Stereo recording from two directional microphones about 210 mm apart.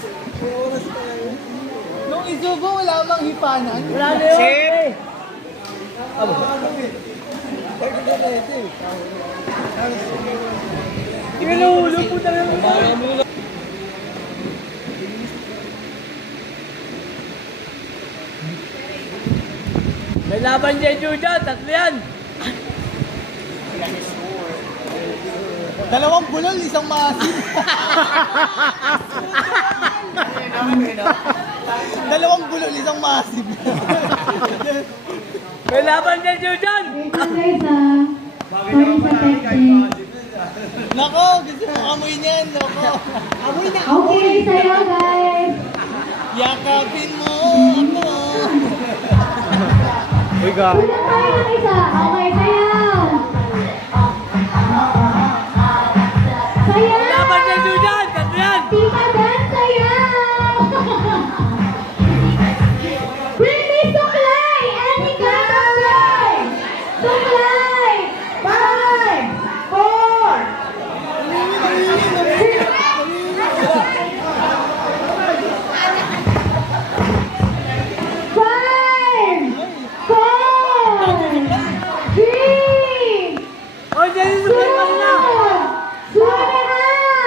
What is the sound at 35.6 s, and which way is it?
Speech, 5° left (ahead or behind).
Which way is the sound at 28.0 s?
20° right (ahead or behind).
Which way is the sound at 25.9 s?
20° left (ahead or behind).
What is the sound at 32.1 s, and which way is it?
Speech, 20° left (ahead or behind).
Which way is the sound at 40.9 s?
30° left (ahead or behind).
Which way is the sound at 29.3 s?
Centre (ahead or behind).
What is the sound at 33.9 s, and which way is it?
Speech, 15° right (ahead or behind).